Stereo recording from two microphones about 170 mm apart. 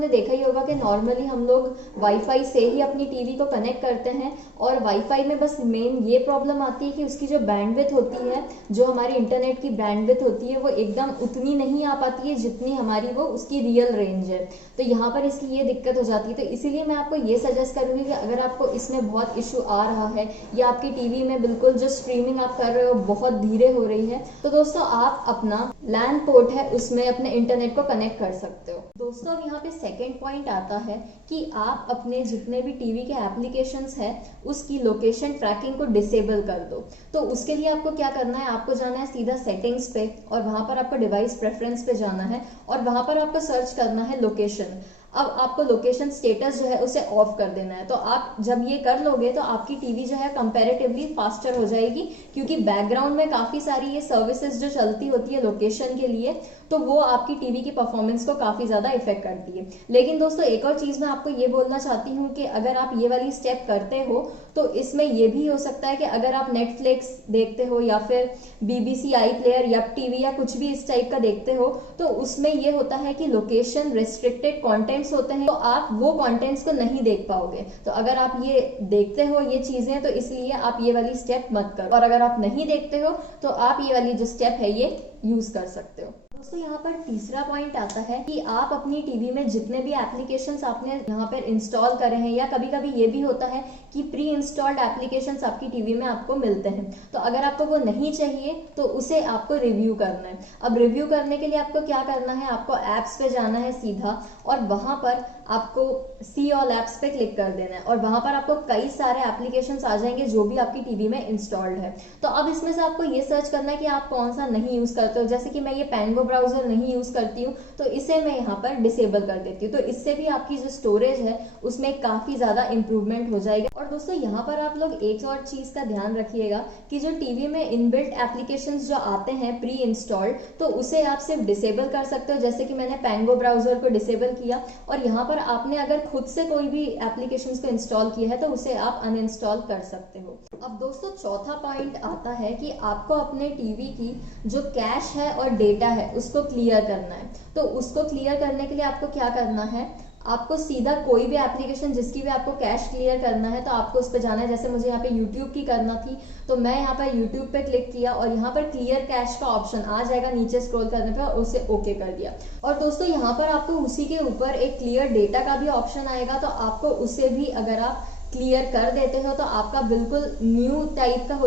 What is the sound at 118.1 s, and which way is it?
A woman's voice, 45° right (ahead or behind).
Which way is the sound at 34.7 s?
45° right (ahead or behind).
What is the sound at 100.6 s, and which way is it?
A woman's voice, 45° right (ahead or behind).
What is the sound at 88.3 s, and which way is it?
A woman's voice, 45° right (ahead or behind).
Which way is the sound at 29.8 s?
45° right (ahead or behind).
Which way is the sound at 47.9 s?
45° right (ahead or behind).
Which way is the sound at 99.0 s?
45° right (ahead or behind).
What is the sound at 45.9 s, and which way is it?
A woman's voice, 45° right (ahead or behind).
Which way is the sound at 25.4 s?
45° right (ahead or behind).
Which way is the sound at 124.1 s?
45° right (ahead or behind).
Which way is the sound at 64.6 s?
45° right (ahead or behind).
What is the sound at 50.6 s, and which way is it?
A woman's voice, 45° right (ahead or behind).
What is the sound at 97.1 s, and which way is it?
A woman's voice, 45° right (ahead or behind).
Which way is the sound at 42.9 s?
45° right (ahead or behind).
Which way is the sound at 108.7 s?
45° right (ahead or behind).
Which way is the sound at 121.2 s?
45° right (ahead or behind).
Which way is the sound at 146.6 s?
45° right (ahead or behind).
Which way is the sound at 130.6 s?
45° right (ahead or behind).